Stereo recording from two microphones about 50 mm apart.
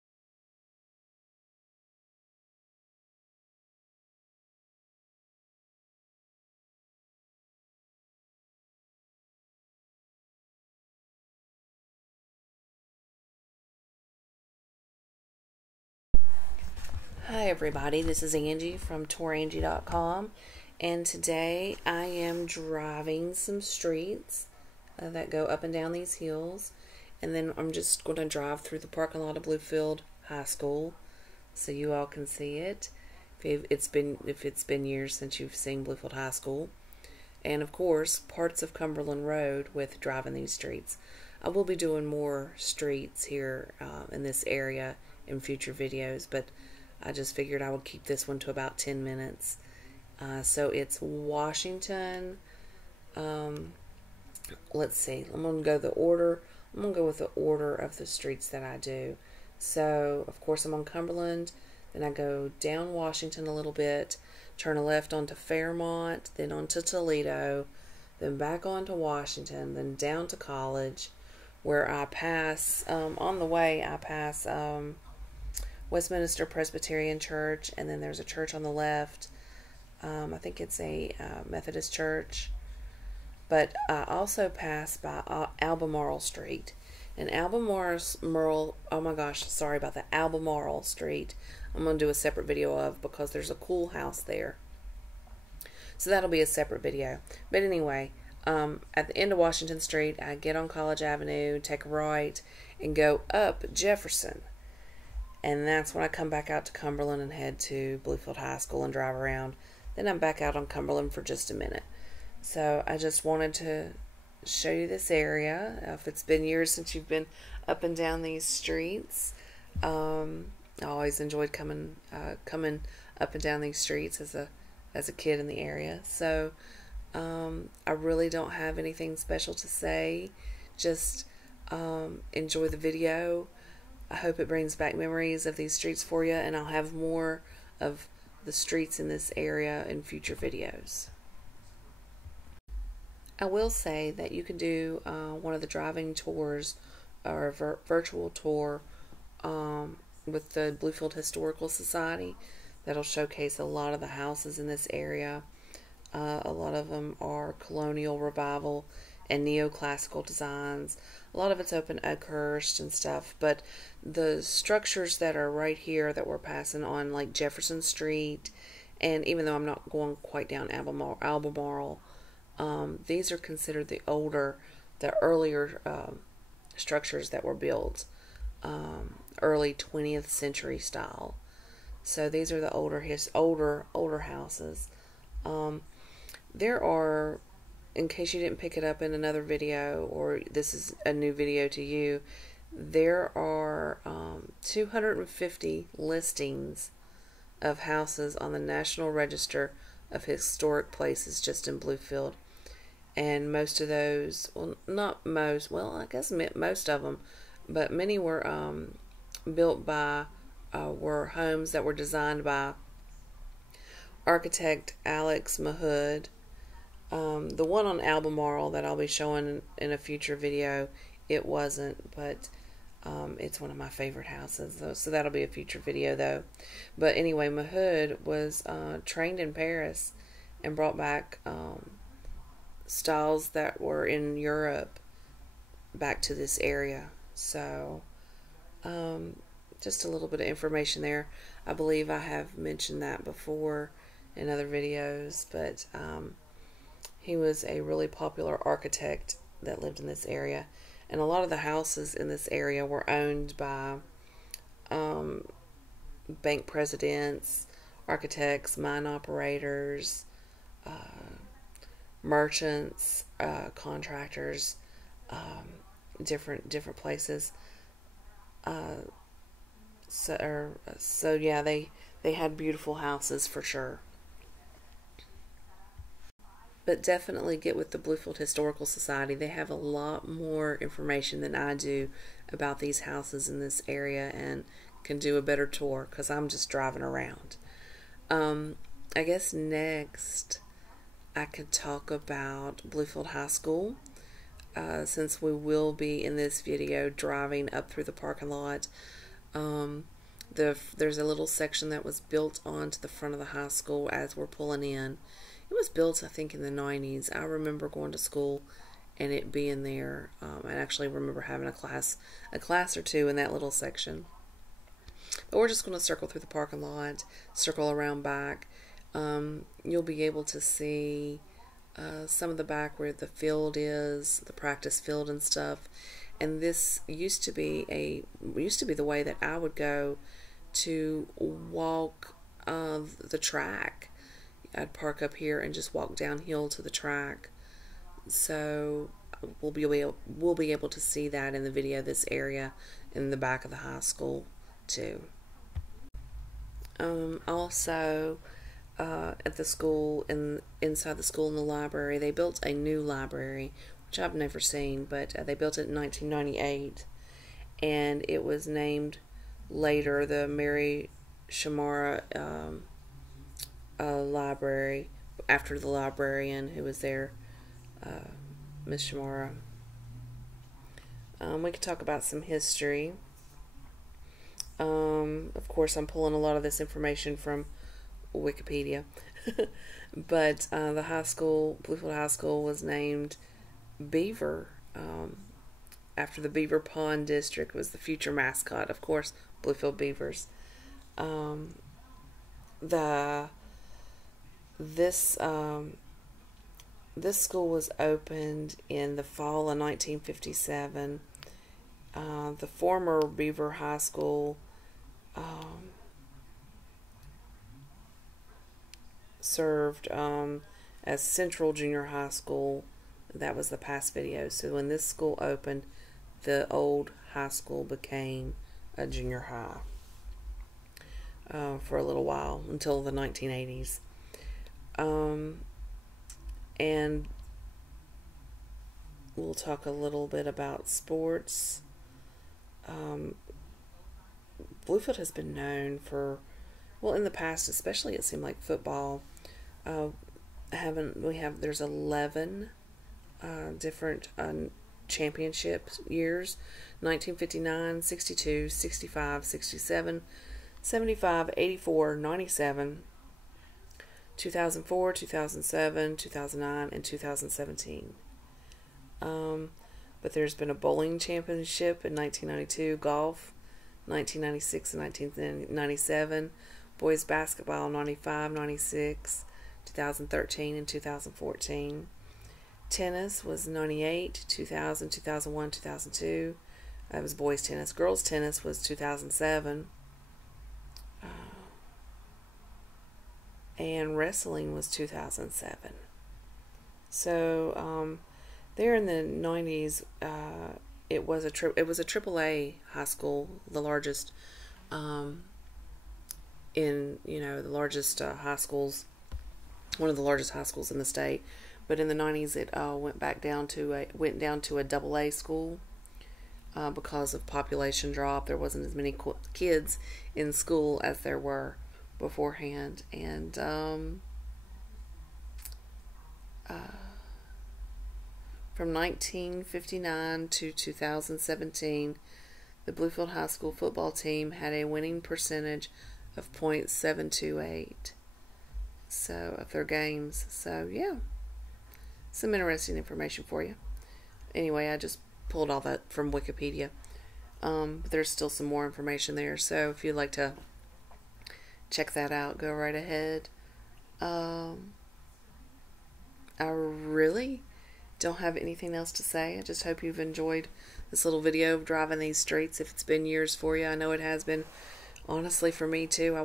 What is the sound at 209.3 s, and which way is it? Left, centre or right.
Speech, centre.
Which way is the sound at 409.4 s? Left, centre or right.
Centre.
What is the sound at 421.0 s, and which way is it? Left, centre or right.
Speech, centre.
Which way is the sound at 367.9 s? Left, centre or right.
Centre.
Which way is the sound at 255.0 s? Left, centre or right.
Centre.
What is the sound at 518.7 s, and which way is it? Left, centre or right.
Speech, centre.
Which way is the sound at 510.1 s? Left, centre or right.
Centre.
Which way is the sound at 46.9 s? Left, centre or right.
Centre.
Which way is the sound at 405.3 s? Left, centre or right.
Centre.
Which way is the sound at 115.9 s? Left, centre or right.
Centre.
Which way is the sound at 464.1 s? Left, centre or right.
Centre.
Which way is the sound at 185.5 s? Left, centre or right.
Centre.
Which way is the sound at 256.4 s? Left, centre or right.
Centre.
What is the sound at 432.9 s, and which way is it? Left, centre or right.
Speech, centre.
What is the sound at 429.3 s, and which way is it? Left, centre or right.
Speech, centre.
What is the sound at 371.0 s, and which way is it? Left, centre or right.
Speech, centre.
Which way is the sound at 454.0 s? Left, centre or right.
Centre.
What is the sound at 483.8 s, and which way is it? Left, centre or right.
Speech, centre.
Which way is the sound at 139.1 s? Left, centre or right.
Centre.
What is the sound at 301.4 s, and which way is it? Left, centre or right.
Speech, centre.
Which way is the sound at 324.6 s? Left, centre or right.
Centre.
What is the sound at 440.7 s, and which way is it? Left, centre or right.
Speech, centre.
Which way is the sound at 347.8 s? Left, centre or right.
Centre.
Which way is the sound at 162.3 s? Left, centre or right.
Centre.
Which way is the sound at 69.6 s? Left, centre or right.
Centre.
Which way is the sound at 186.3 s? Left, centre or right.
Centre.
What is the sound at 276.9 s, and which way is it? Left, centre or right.
Speech, centre.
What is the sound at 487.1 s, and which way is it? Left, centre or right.
Speech, centre.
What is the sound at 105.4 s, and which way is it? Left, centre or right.
Speech, centre.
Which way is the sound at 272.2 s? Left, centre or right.
Centre.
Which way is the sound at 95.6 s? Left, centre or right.
Centre.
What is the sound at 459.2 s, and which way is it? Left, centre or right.
Speech, centre.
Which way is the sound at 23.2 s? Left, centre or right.
Centre.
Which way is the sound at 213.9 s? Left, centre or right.
Centre.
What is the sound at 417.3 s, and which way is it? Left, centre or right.
Speech, centre.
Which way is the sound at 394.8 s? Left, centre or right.
Centre.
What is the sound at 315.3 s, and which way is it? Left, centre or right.
Speech, centre.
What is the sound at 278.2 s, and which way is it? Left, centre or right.
Speech, centre.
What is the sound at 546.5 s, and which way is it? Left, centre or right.
Speech, centre.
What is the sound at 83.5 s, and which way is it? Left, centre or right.
Speech, centre.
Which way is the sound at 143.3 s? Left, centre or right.
Centre.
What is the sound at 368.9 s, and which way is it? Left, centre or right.
Speech, centre.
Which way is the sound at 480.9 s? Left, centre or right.
Centre.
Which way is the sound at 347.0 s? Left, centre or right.
Centre.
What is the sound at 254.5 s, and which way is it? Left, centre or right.
Tick-tock, centre.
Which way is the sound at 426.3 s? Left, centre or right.
Centre.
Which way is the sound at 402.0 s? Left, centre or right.
Centre.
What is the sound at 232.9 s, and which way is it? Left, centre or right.
Speech, centre.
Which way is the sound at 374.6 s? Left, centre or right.
Centre.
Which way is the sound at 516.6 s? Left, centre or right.
Centre.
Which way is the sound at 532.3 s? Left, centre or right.
Centre.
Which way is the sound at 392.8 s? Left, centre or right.
Centre.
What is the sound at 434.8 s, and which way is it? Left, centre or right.
Speech, centre.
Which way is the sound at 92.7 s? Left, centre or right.
Centre.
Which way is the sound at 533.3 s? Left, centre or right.
Centre.